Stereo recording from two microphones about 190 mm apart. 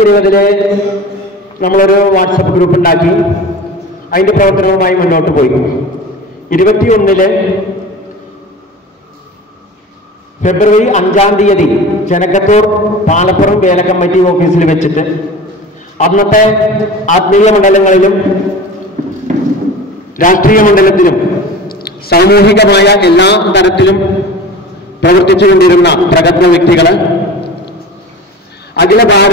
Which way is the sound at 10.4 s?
40° left (ahead or behind).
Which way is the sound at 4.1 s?
50° left (ahead or behind).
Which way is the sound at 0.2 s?
50° left (ahead or behind).